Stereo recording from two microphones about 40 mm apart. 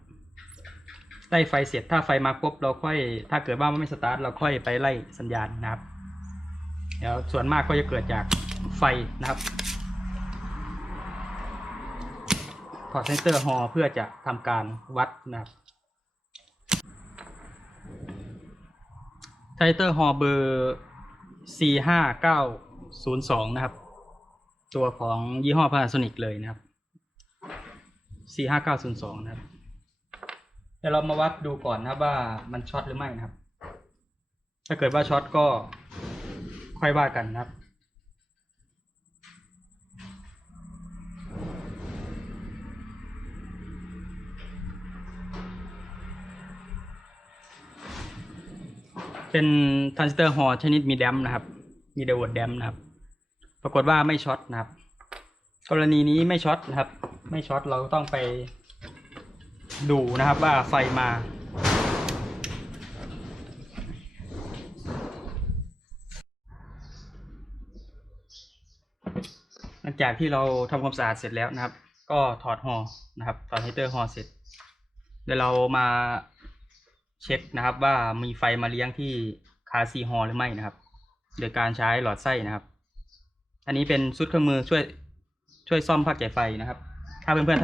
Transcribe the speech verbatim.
ไล่ไฟเสร็จถ้าไฟมาครบเราค่อยถ้าเกิดว่าไม่สตาร์ทเราค่อยไปไล่สัญญาณนะครับเดี๋ยวส่วนมากก็จะเกิดจากไฟนะครับถอดเซนเซอร์ฮอเพื่อจะทำการวัดนะครับเซนเซอร์ฮอเบอร์ ซี ห้า เก้า ศูนย์ สองนะครับตัวของยี่ห้อ Panasonic เลยนะครับ ซี ห้า เก้า ศูนย์ สองนะครับเดี๋ยวเรามาวัดดูก่อนนะครับว่ามันช็อตหรือไม่นะครับถ้าเกิดว่าช็อตก็ค่อยว่ากันนะครับเป็นทรานซิสเตอร์ฮอชนิดมีแดมนะครับมีไดโวดแดมนะครับปรากฏว่าไม่ช็อตนะครับกรณีนี้ไม่ช็อตนะครับไม่ช็อตเราต้องไปดูนะครับว่าไฟมาหลังจากที่เราทำความสะอาดเสร็จแล้วนะครับก็ถอดฮอนะครับถอดฮีเตอร์ฮอเสร็จเดี๋ยวเรามาเช็คนะครับว่ามีไฟมาเลี้ยงที่คาซีฮอหรือไม่นะครับโดยการใช้หลอดไส้นะครับอันนี้เป็นชุดเครื่องมือช่วยช่วยซ่อมภาคจ่ายไฟนะครับถ้าเพื่อนๆ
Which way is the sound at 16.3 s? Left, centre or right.
Centre.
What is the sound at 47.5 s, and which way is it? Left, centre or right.
Music, centre.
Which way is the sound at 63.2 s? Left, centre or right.
Centre.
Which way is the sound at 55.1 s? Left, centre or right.
Right.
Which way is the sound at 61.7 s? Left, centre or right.
Centre.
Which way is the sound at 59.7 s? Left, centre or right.
Centre.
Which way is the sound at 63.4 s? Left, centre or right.
Centre.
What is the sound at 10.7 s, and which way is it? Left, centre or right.
Arrow, centre.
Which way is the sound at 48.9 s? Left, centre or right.
Centre.